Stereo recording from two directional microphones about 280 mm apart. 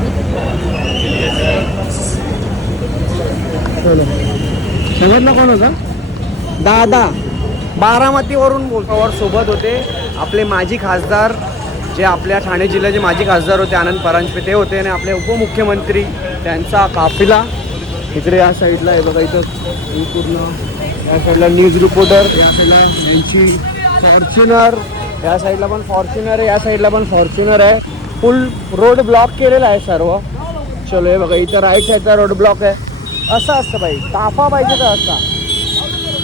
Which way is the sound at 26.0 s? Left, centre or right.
Centre.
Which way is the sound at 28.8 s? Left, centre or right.
Centre.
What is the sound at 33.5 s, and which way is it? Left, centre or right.
Speech, centre.